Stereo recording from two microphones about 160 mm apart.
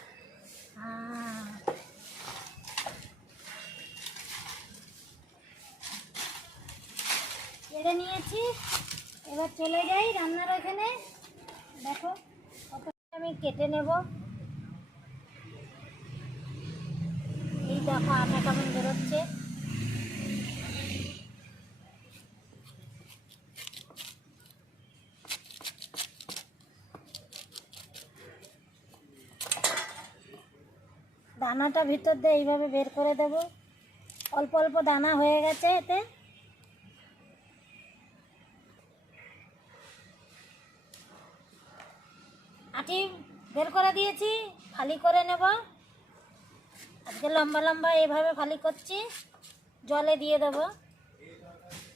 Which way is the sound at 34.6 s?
20° left (ahead or behind).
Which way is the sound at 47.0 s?
Centre (ahead or behind).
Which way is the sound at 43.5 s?
Centre (ahead or behind).